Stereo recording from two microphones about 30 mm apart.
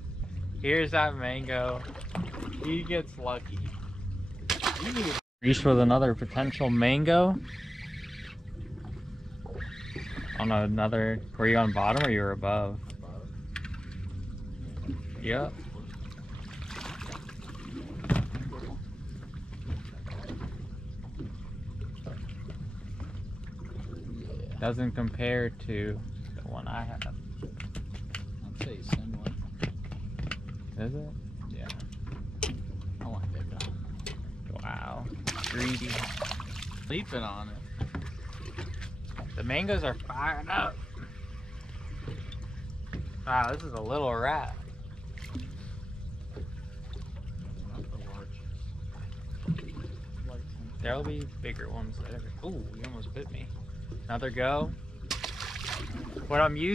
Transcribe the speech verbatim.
Here's that mango. He gets lucky. Reach with another potential mango. On another, were you on bottom or you were above? Above. Yep. Doesn't compare to the one I have. I'd say similar. Is it? Yeah. I want bigger. Wow. Greedy. Sleeping on it. The mangoes are firing up. Wow, this is a little rat. Not the largest. There'll be bigger ones later. Ooh, you almost bit me. Another go. What I'm using.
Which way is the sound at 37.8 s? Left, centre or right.
Left.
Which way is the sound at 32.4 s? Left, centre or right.
Left.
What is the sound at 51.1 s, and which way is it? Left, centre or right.
Speech, left.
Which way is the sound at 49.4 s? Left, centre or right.
Left.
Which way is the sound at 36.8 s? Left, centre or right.
Left.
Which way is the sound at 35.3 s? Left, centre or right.
Centre.